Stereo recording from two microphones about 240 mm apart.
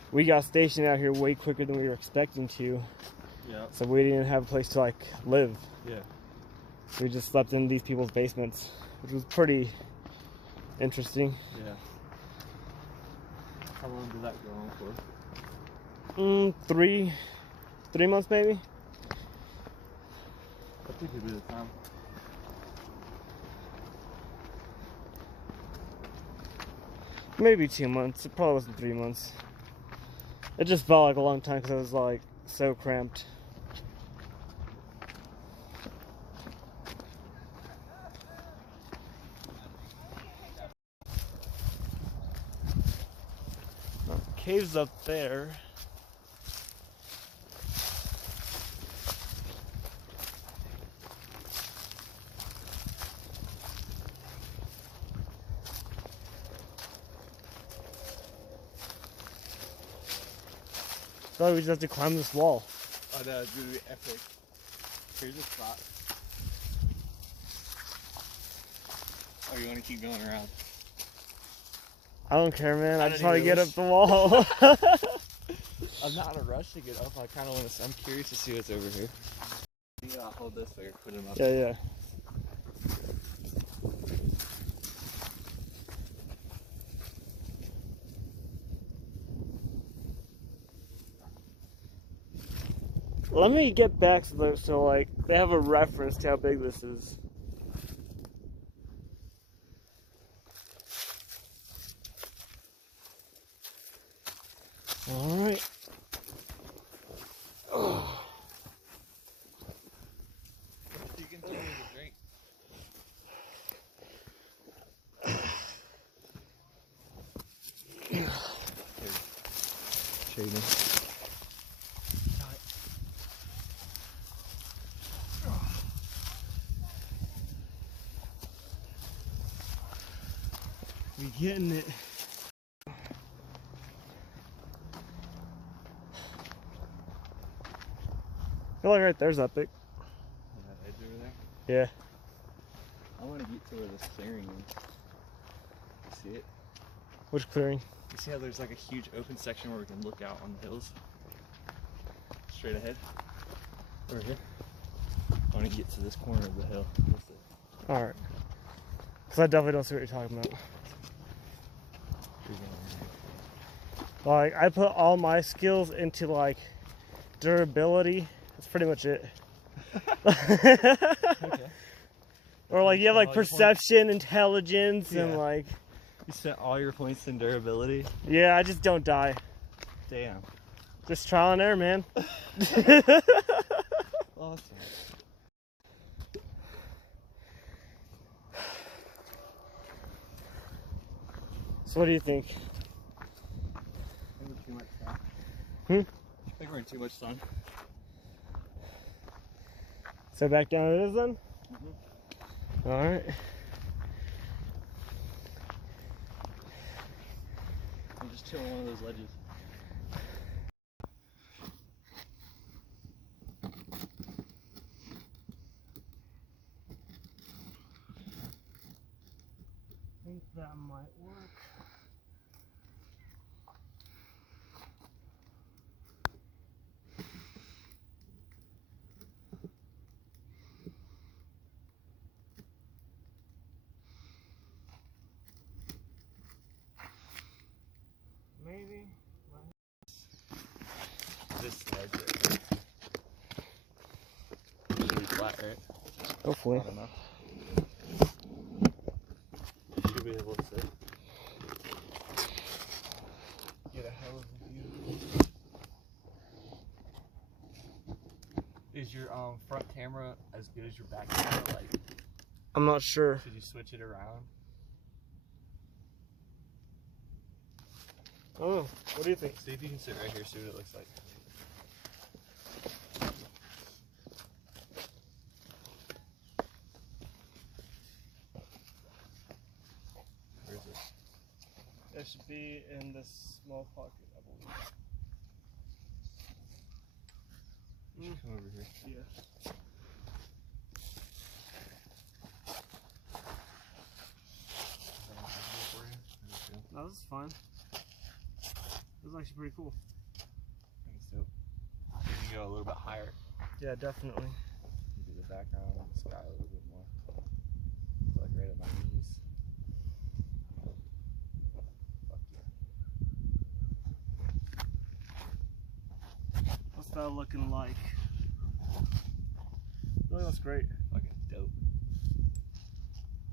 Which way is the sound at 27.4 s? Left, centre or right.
Centre.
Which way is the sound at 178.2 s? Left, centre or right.
Centre.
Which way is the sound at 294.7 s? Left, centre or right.
Centre.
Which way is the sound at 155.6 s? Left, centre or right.
Left.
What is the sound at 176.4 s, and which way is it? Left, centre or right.
Speech, left.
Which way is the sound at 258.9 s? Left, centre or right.
Centre.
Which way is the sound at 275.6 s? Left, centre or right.
Right.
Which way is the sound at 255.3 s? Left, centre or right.
Centre.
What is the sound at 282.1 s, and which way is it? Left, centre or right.
Speech, right.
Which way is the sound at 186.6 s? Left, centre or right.
Centre.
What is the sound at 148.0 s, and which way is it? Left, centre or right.
Speech, centre.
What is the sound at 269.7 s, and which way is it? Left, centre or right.
Speech, centre.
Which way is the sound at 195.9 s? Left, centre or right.
Centre.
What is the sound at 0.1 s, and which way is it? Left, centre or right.
Speech, centre.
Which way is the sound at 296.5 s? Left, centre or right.
Centre.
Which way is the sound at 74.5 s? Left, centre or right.
Centre.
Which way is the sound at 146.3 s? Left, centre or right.
Centre.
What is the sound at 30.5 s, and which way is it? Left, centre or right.
Speech, right.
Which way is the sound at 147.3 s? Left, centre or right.
Centre.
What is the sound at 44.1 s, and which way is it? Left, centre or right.
Speech, centre.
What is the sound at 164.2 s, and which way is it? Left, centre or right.
Speech, centre.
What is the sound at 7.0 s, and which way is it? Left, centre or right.
Speech, right.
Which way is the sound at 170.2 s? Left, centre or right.
Centre.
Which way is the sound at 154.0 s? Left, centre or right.
Left.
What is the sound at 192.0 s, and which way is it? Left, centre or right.
Speech, centre.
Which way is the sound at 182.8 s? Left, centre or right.
Centre.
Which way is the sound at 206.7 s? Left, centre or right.
Centre.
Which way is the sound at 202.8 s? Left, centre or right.
Centre.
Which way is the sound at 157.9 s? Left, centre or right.
Centre.